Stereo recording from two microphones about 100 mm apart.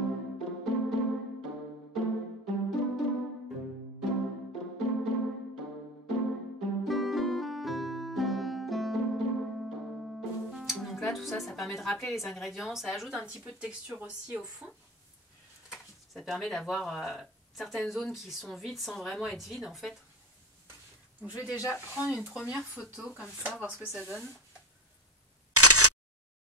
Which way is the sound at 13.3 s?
10° right (ahead or behind).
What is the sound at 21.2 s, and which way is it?
Speech, 15° right (ahead or behind).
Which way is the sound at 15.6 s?
Centre (ahead or behind).